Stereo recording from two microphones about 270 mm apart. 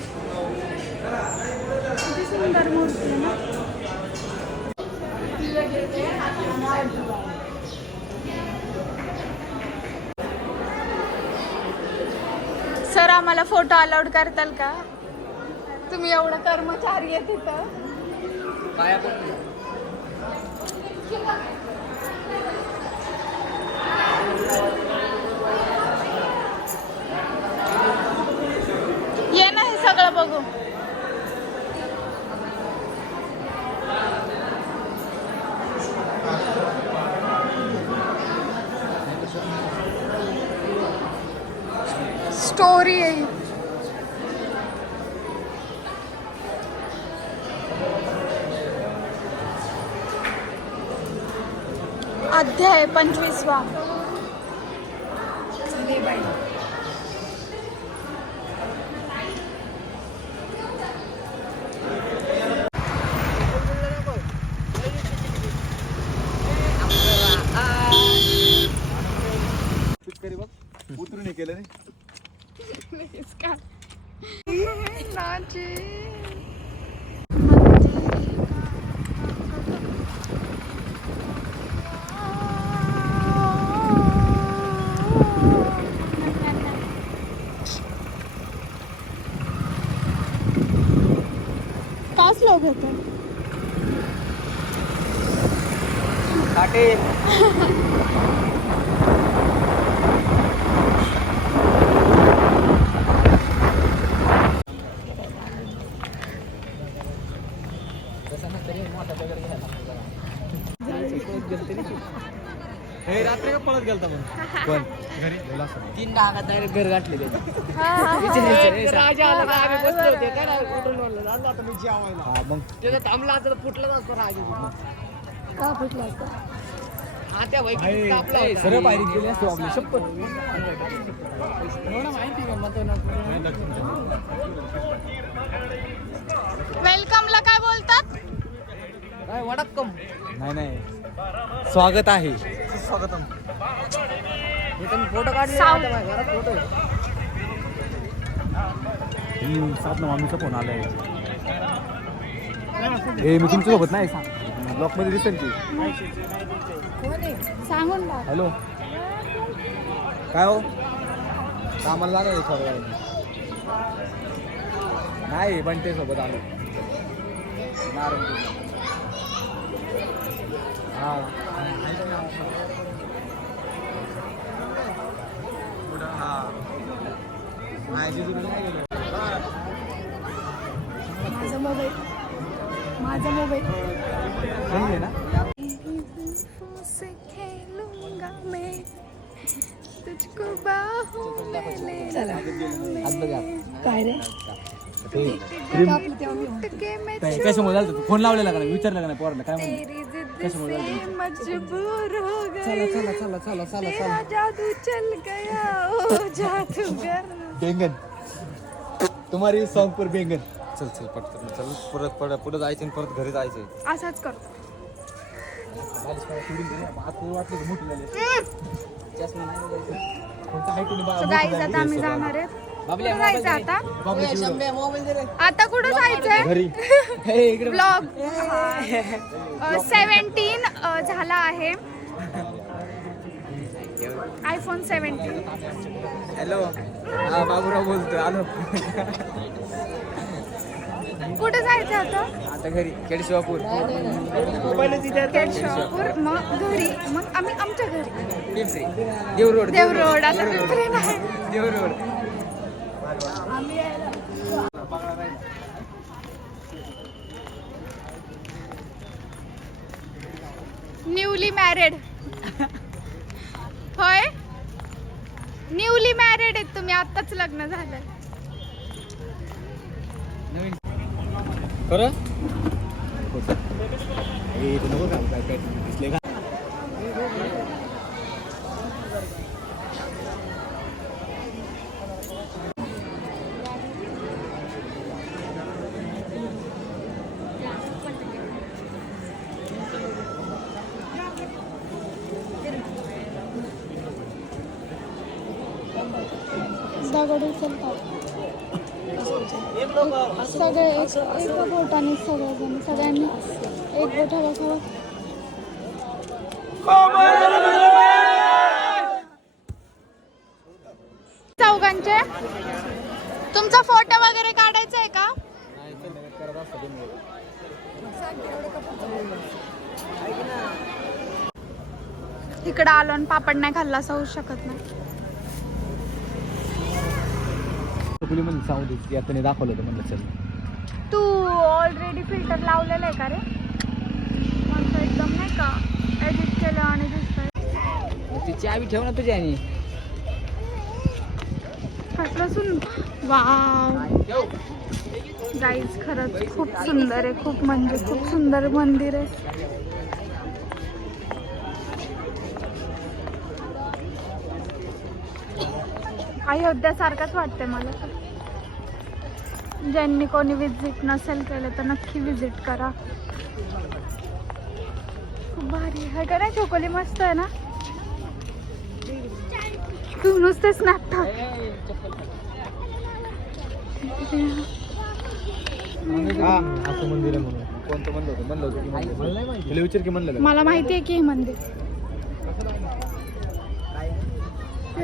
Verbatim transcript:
किती सुंदर मूर्ती आहे ना. सर आम्हाला फोटो अलाउड करताल का? तुम्ही एवढा कर्मचारी आहे तिथं. काय आपण ये ना हे सगळं बघू. स्टोरी आहे. अध्याय पंचवीसवा. उतरून हे केलं पाच लोग होते. रात्री का पळत गेलता म्हणून कोण घरी तीन डागा डायरेक्ट घर गाठले त्याचे. राजा आला का आम्ही बसले होते काय ना उठून बोललो झालं आता मी जेवायला. हा मग त्याचा थांबला तर फुटलाच असतो राजा. का फुटला असतो? हा त्या वैकी कापला होता. सरळ बाहेर गेले असतो आपली शपथ. एवढं माहिती का मत ना. वेलकमला काय बोलतात? काय वडक्कम? नाही नाही स्वागत आहे. स्वागतम. फोटो काढले घरात फोटो. सात मामीचा फोन आलाय. ए मी तुमच्या सोबत नाही ब्लॉक मध्ये दिसेल की सांगून. हॅलो काय हो कामाला जाणार थोडं नाही बंटे सोबत आलो. हा माझा मोबाईल माझा मोबाईल आहे ना. काय रे कशामुळे झालं तू फोन लावलेला का विचारलं का नाही पोराला काय म्हणते कशामुळे मजबूर हो गए चला चला चला चला चला जादू चल गया ओ जादूगर बेंगन तुम्हारी सॉन्ग पर बेंगन चल चल पटकन चल परत पड पुढे जायचं परत घरी जायचं असंच करतो आम्ही जाणार आहे आता कुठं जायचंय ब्लॉग सेव्हन्टीन झाला आहे आयफोन सेव्हन्टीन हॅलो हा बाबूराव बोलतोय आलो कुठे जायचं आता आता घरी केडशिवापूर केडशिवापूर मग घरी मग आम्ही आमच्या घरी पिंपरी देव रोड देव रोड आता पिंपरी नाही देव रोड न्यूली मॅरिड होय न्यूली मॅरिड आहेत तुम्ही आताच लग्न झालं खरं दगडी चलतात सगळे एक एका बोटाने सगळेजण सगळ्यांनी एक बोटाला सगळं चौघांचे तुमचा फोटो वगैरे काढायचा आहे का इकडं आलो आणि पापड नाही खाल्ला असं होऊ शकत नाही दाखवलं होतं म्हणलं चल तू ऑलरेडी फिल्टर लावलेलं आहे का रे मग एकदम नाही का एडिट केलं आणि दिसतंय ती चावी ठेव ना तुझी आणि फाटलं सुन वाव गाईज खरंच खूप सुंदर आहे खूप म्हणजे खूप सुंदर मंदिर आहे अयोध्यासारखंच वाटतंय मला ज्यांनी कोणी विजिट नसेल केलं तर नक्की विजिट करा खूप भारी आहे का नाही चोकोली मस्त आहे ना तू नुसते स्नॅप टाक मला माहिती आहे की हे मंदिर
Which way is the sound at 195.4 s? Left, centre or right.
Centre.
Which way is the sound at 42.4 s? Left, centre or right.
Centre.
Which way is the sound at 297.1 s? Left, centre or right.
Centre.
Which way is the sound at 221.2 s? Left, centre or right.
Centre.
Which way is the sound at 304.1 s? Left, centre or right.
Centre.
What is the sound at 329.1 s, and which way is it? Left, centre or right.
Speech, left.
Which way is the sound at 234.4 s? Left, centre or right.
Centre.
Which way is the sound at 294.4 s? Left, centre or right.
Centre.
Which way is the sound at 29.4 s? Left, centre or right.
Left.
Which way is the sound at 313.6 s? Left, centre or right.
Centre.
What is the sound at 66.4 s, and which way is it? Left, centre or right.
Vehicle, centre.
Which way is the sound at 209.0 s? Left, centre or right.
Centre.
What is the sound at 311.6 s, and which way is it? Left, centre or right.
Children playing, centre.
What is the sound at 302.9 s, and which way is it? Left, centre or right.
A woman's voice, centre.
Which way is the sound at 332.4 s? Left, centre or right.
Centre.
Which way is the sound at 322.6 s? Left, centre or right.
Centre.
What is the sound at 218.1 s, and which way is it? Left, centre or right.
Speech, centre.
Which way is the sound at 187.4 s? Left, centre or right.
Centre.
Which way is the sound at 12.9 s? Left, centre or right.
Left.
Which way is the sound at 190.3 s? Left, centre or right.
Centre.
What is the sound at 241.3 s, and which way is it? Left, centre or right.
Speech, centre.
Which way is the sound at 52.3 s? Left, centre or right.
Centre.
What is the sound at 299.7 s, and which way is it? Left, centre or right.
Speech, centre.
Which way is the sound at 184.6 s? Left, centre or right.
Centre.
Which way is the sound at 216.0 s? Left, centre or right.
Centre.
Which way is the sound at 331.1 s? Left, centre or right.
Centre.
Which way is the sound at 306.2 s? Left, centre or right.
Centre.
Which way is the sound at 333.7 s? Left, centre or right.
Centre.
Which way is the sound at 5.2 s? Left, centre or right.
Centre.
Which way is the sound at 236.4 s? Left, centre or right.
Centre.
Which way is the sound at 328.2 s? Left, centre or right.
Centre.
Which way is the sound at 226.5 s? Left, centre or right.
Centre.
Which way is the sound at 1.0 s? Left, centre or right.
Centre.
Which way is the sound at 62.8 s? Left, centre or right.
Centre.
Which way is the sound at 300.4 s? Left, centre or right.
Centre.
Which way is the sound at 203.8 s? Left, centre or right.
Centre.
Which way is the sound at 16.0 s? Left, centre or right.
Centre.